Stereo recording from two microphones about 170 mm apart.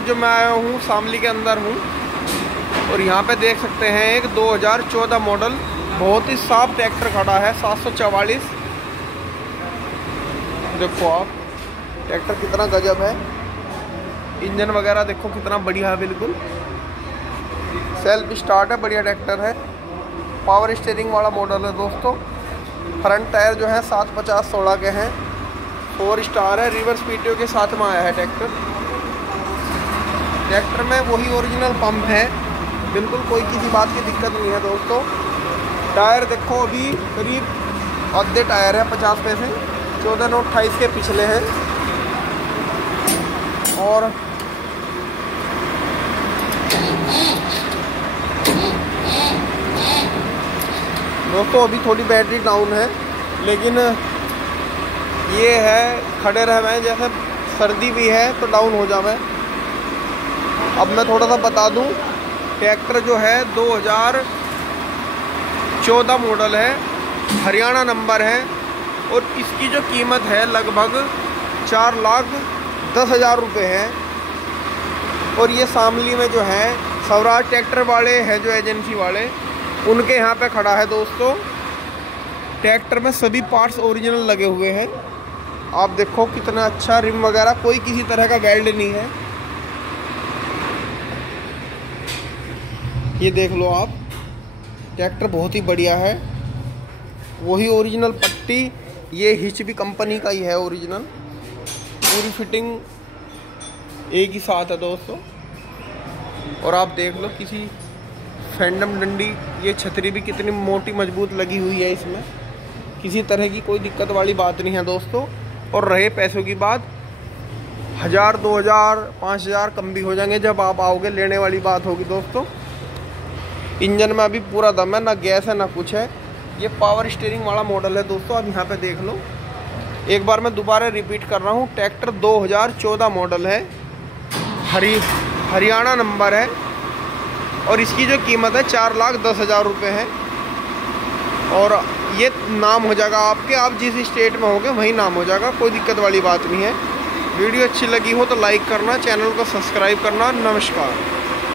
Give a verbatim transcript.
जो मैं आया हूँ शामली के अंदर हूँ और यहाँ पे देख सकते हैं एक दो हज़ार चौदह मॉडल बहुत ही साफ ट्रैक्टर खड़ा है सात सौ चवालीस। देखो आप ट्रैक्टर कितना गजब है, इंजन वगैरह देखो कितना बढ़िया है, बिल्कुल सेल्फ स्टार्ट है, बढ़िया ट्रैक्टर है। पावर स्टीयरिंग वाला मॉडल है दोस्तों। फ्रंट टायर जो है सात पचास सोलह के हैं, फोर स्टार है, रिवर्स पीटीओ के साथ में आया है ट्रैक्टर। ट्रैक्टर में वही ओरिजिनल पंप है, बिल्कुल कोई किसी बात की दिक्कत नहीं है दोस्तों। टायर देखो अभी करीब आधे टायर है, पचास पैसे, चौदह नौ अट्ठाईस के पिछले हैं। और दोस्तों अभी थोड़ी बैटरी डाउन है, लेकिन ये है खड़े रह गए, जैसे सर्दी भी है तो डाउन हो जावे। अब मैं थोड़ा सा बता दूं, ट्रैक्टर जो है दो हज़ार चौदह मॉडल है, हरियाणा नंबर है और इसकी जो कीमत है लगभग चार लाख दस हज़ार रुपये है। और ये शामली में जो है स्वराज ट्रैक्टर वाले हैं जो एजेंसी वाले, उनके यहाँ पे खड़ा है दोस्तों। ट्रैक्टर में सभी पार्ट्स ओरिजिनल लगे हुए हैं, आप देखो कितना अच्छा, रिम वगैरह कोई किसी तरह का वेल्ड नहीं है। ये देख लो आप, ट्रैक्टर बहुत ही बढ़िया है, वही ओरिजिनल पट्टी, ये हिच भी कंपनी का ही है ओरिजिनल, पूरी फिटिंग एक ही साथ है दोस्तों। और आप देख लो किसी फैंडम डंडी, ये छतरी भी कितनी मोटी मजबूत लगी हुई है इसमें, किसी तरह की कोई दिक्कत वाली बात नहीं है दोस्तों। और रहे पैसों की बात, हज़ार दो हज़ार पाँच हज़ार कम भी हो जाएंगे जब आप आओगे, लेने वाली बात होगी दोस्तों। इंजन में अभी पूरा दम है, ना गैस है ना कुछ है। ये पावर स्टीयरिंग वाला मॉडल है दोस्तों, अब यहाँ पे देख लो। एक बार मैं दोबारा रिपीट कर रहा हूँ, ट्रैक्टर दो हज़ार चौदह मॉडल है, हरी हरियाणा नंबर है और इसकी जो कीमत है चार लाख दस हज़ार रुपये है। और ये नाम हो जाएगा आपके, आप जिस स्टेट में होंगे वही नाम हो जाएगा, कोई दिक्कत वाली बात नहीं है। वीडियो अच्छी लगी हो तो लाइक करना, चैनल को सब्सक्राइब करना। नमस्कार।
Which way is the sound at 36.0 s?
10° left (ahead or behind).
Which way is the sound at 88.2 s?
55° left (ahead or behind).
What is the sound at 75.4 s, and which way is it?
Speech, 20° left (ahead or behind).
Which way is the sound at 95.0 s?
60° left (ahead or behind).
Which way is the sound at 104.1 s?
40° left (ahead or behind).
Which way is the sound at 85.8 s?
20° left (ahead or behind).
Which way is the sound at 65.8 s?
10° left (ahead or behind).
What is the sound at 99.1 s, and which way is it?
Speech, 10° left (ahead or behind).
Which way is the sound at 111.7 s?
35° left (ahead or behind).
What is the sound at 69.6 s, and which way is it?
Speech, 10° left (ahead or behind).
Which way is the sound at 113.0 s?
30° left (ahead or behind).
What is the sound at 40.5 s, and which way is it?
Speech, 15° left (ahead or behind).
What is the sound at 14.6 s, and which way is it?
Speech, 5° left (ahead or behind).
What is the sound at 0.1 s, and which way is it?
Speech, 10° left (ahead or behind).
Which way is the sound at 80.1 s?
10° left (ahead or behind).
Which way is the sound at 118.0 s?
10° right (ahead or behind).